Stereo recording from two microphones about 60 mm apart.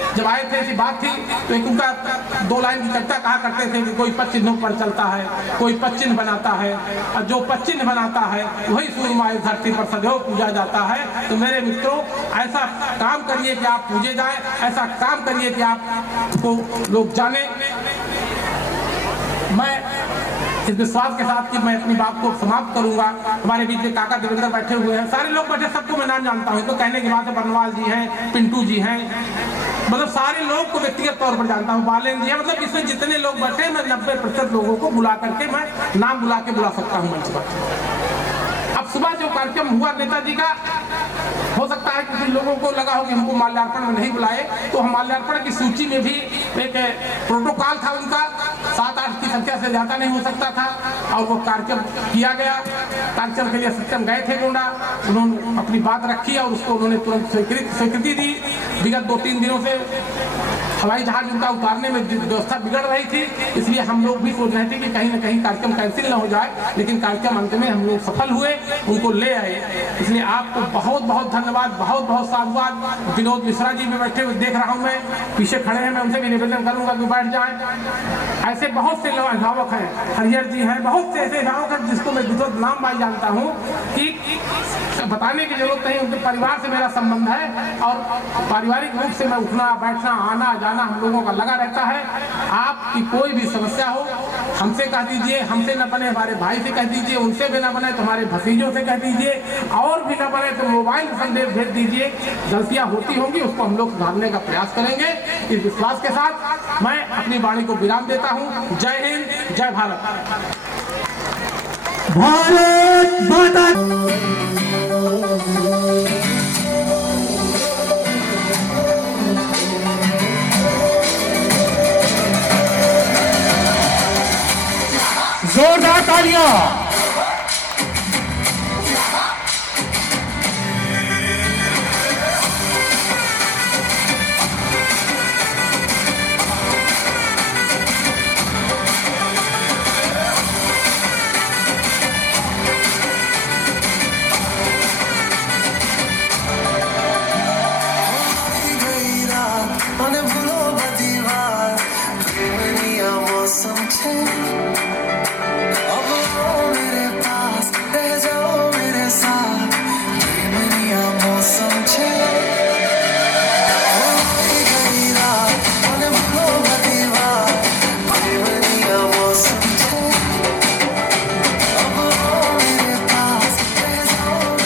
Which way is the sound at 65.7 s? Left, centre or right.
Left.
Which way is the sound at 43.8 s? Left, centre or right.
Left.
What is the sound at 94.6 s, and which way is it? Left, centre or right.
A man's voice, left.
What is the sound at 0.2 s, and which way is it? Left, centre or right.
A man's voice, left.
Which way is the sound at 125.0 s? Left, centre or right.
Left.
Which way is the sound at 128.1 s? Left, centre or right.
Left.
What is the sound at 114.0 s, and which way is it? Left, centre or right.
Music, left.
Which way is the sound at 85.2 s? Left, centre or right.
Left.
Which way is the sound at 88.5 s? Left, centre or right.
Left.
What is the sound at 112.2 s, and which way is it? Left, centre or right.
Music, left.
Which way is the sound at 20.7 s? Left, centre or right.
Left.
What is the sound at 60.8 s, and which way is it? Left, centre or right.
A man's voice, left.